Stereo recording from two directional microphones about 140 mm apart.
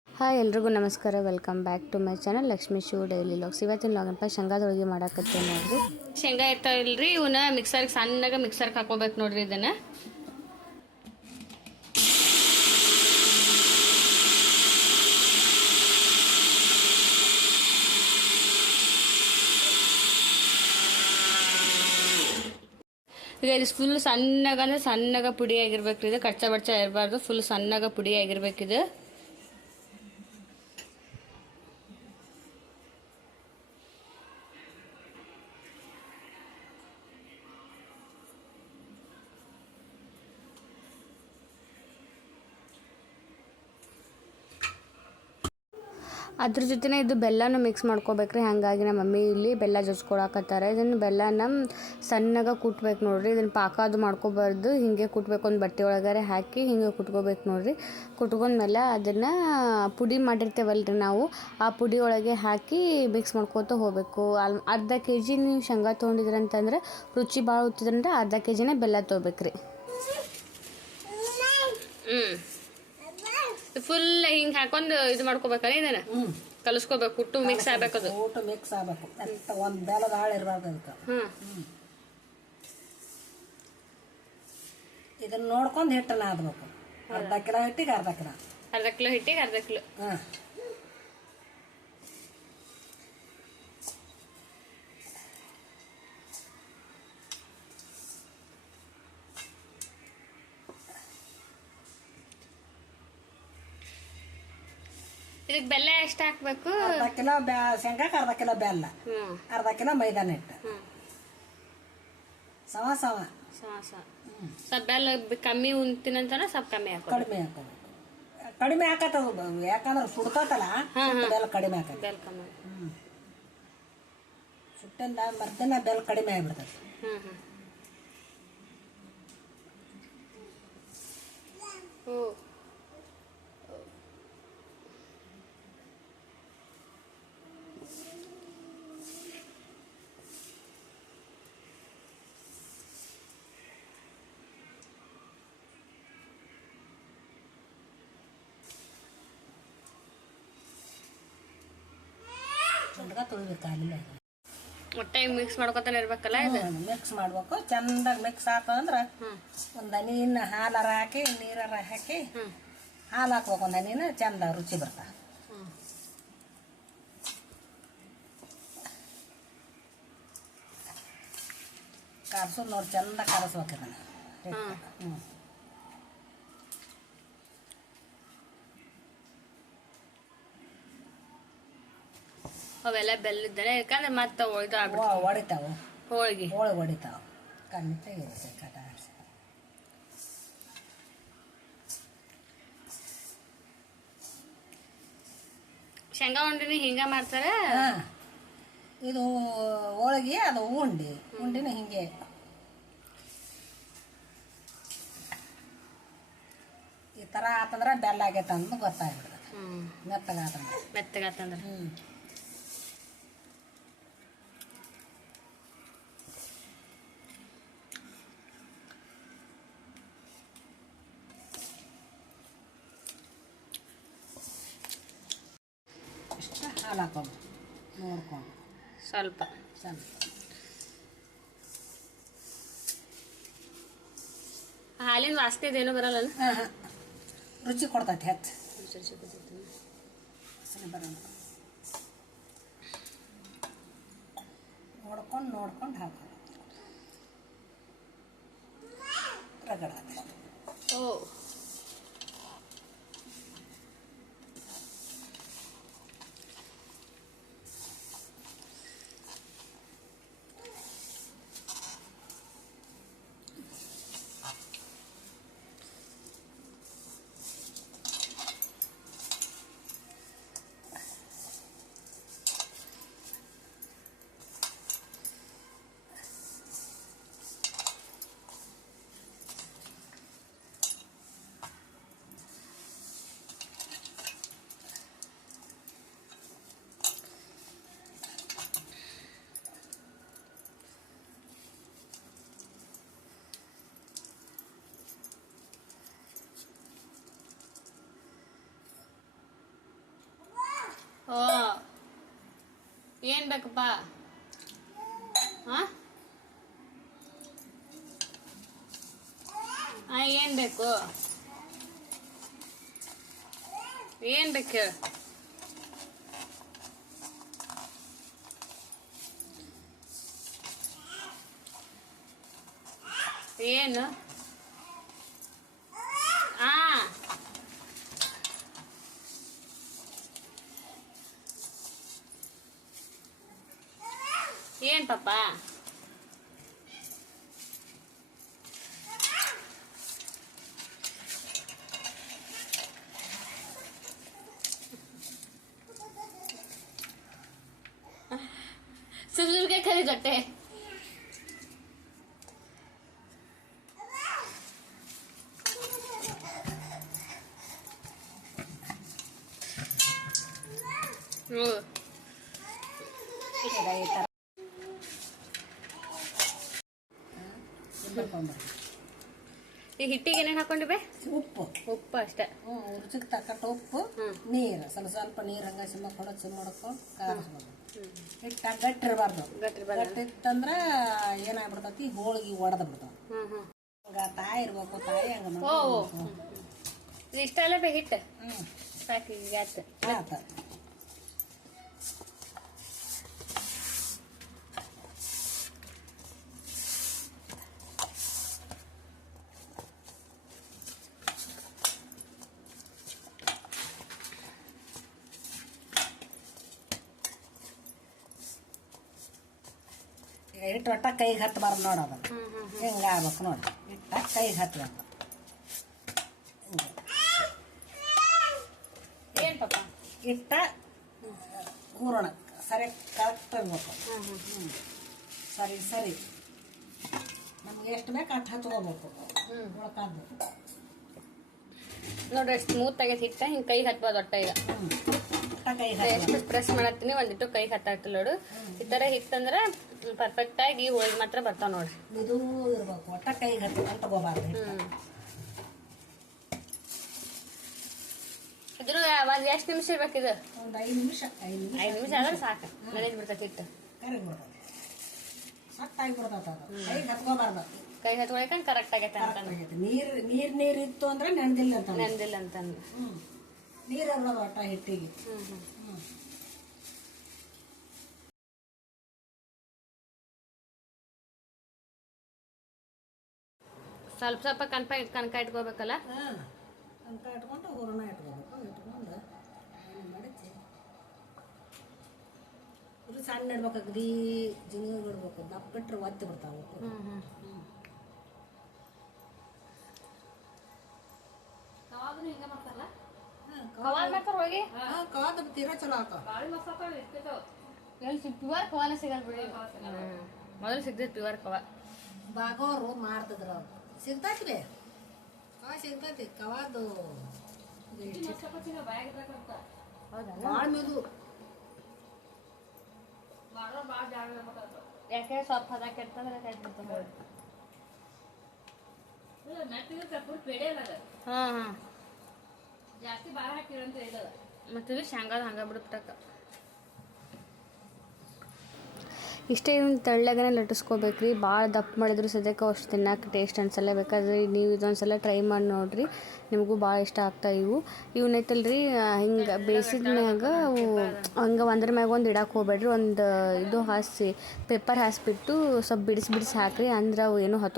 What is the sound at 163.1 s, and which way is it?
A woman's voice, centre (ahead or behind).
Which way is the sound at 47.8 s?
20° left (ahead or behind).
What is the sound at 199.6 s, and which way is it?
A woman's voice, centre (ahead or behind).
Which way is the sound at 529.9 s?
20° left (ahead or behind).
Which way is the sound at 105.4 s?
5° right (ahead or behind).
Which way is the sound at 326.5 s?
15° right (ahead or behind).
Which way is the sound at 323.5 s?
10° right (ahead or behind).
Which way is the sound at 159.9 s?
Centre (ahead or behind).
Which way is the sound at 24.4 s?
Centre (ahead or behind).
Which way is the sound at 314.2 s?
10° right (ahead or behind).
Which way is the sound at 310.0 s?
20° right (ahead or behind).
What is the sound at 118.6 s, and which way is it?
Speech, 20° left (ahead or behind).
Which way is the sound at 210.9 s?
5° right (ahead or behind).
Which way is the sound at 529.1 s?
25° left (ahead or behind).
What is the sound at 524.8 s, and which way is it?
A woman's voice, 10° left (ahead or behind).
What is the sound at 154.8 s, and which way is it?
A woman's voice, centre (ahead or behind).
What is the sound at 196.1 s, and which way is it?
A woman's voice, 5° left (ahead or behind).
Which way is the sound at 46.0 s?
20° left (ahead or behind).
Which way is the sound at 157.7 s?
10° right (ahead or behind).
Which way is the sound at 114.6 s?
10° right (ahead or behind).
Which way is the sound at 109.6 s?
20° left (ahead or behind).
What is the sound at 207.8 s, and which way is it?
A woman's voice, 5° right (ahead or behind).